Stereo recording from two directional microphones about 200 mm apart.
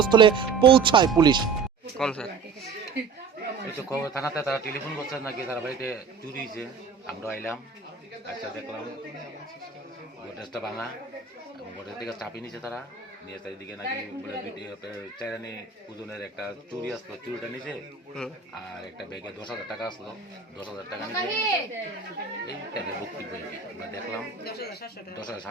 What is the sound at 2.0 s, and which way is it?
Speech, 5° left (ahead or behind).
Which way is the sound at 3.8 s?
15° left (ahead or behind).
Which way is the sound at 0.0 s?
25° right (ahead or behind).